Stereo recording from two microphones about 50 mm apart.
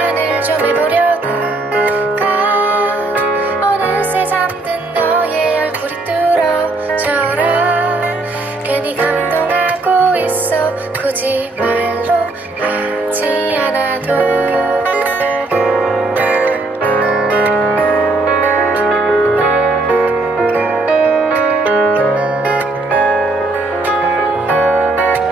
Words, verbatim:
시간을 좀 해보려다가 어느새 잠든 너의 얼굴이 뚫어져라. 괜히 감동하고 있어. 굳이 말로 하지 않아도.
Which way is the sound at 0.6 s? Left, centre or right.
Right.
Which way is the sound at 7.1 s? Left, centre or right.
Right.